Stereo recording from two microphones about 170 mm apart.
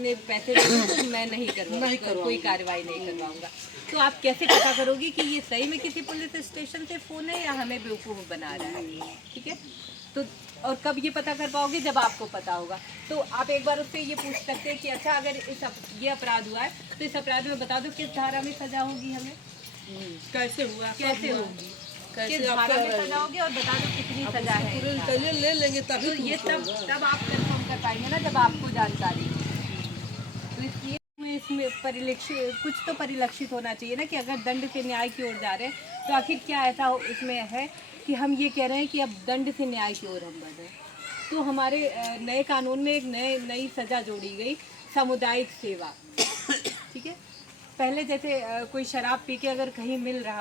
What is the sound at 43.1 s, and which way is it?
Speech, 40° right (ahead or behind).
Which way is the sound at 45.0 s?
45° right (ahead or behind).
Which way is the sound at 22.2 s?
55° right (ahead or behind).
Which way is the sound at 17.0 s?
90° right.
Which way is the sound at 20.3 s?
90° right.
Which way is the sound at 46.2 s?
30° left (ahead or behind).